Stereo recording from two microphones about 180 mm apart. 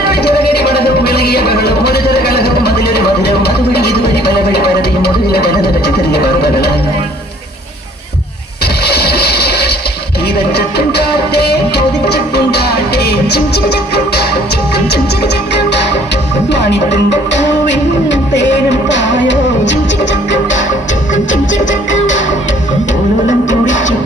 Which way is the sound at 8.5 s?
60° left (ahead or behind).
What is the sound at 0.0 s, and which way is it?
Music, 65° left (ahead or behind).